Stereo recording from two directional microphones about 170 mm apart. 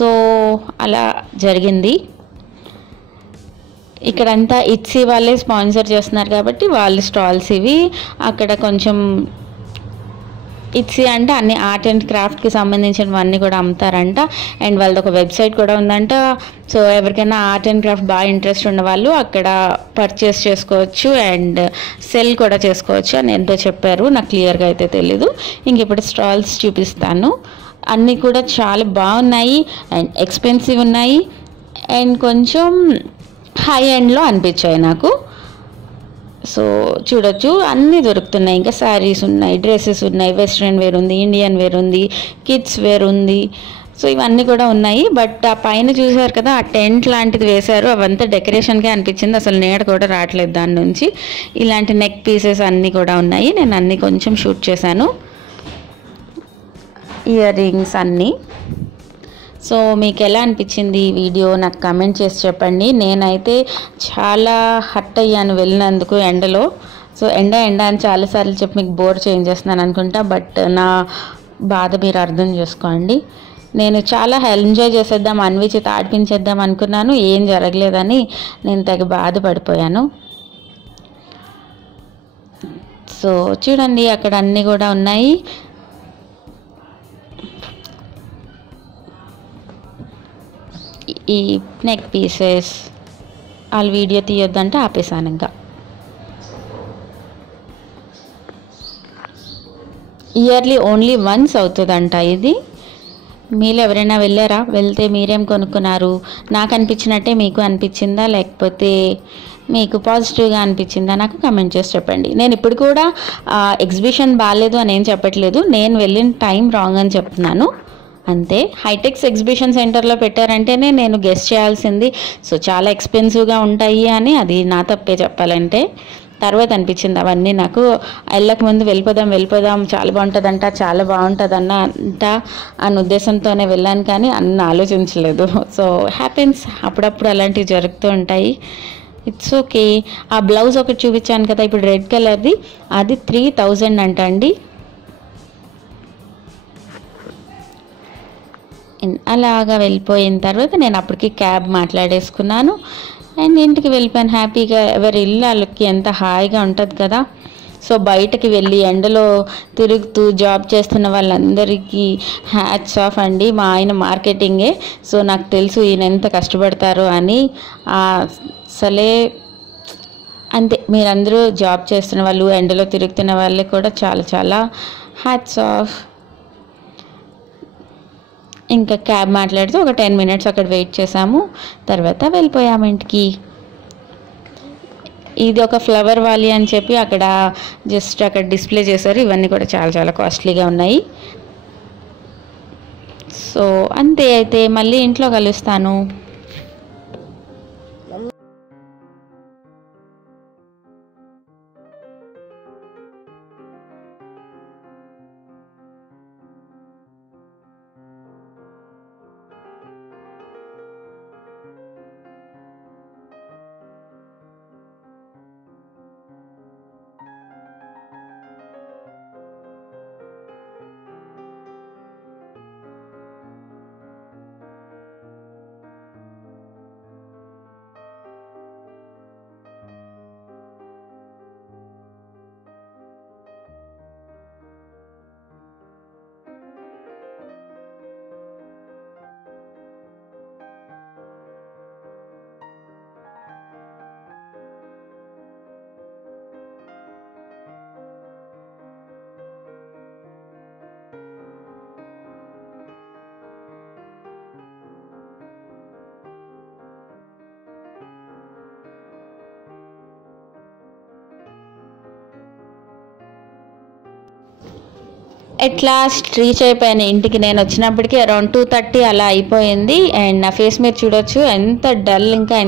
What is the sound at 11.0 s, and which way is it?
A woman's voice, 30° right (ahead or behind).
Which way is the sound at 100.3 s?
20° right (ahead or behind).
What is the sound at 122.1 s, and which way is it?
Speech, 20° right (ahead or behind).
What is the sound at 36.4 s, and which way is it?
Speech, 30° right (ahead or behind).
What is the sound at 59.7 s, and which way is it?
A woman's voice, 30° right (ahead or behind).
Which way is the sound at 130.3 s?
Centre (ahead or behind).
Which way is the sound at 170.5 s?
25° right (ahead or behind).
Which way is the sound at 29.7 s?
10° right (ahead or behind).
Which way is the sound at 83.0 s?
25° right (ahead or behind).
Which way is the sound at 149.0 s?
35° right (ahead or behind).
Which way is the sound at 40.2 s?
25° right (ahead or behind).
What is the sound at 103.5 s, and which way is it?
A woman's voice, 30° right (ahead or behind).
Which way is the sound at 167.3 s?
20° right (ahead or behind).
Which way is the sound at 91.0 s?
30° right (ahead or behind).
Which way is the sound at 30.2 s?
35° right (ahead or behind).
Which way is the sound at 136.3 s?
35° right (ahead or behind).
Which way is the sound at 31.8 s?
20° right (ahead or behind).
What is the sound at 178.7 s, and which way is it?
Speech, 30° right (ahead or behind).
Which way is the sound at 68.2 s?
25° right (ahead or behind).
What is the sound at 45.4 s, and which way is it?
A woman's voice, 30° right (ahead or behind).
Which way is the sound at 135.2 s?
35° right (ahead or behind).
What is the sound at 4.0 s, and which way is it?
A woman's voice, 35° right (ahead or behind).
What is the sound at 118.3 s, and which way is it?
Speech, 30° right (ahead or behind).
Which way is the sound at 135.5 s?
20° right (ahead or behind).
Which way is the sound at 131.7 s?
30° right (ahead or behind).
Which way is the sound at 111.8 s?
20° right (ahead or behind).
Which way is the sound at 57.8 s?
5° left (ahead or behind).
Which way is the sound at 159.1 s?
20° right (ahead or behind).